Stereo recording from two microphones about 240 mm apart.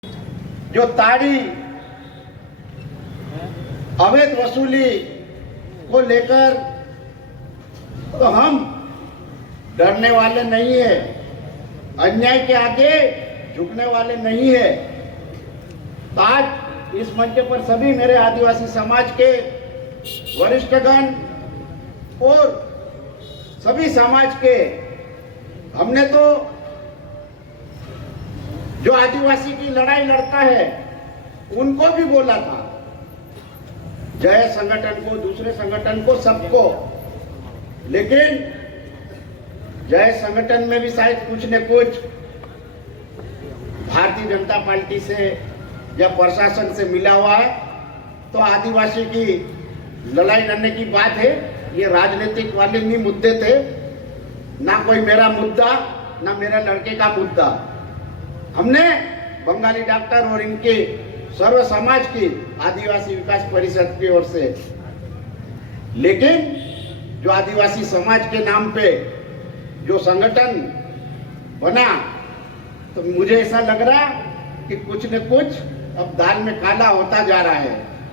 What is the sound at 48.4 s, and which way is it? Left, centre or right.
A man's voice, left.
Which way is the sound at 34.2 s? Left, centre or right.
Left.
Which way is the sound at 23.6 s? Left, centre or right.
Left.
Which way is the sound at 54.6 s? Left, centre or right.
Left.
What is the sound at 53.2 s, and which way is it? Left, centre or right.
A man's voice, left.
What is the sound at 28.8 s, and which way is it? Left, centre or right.
A man's voice, left.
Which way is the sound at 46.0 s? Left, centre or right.
Left.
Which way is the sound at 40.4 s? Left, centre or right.
Left.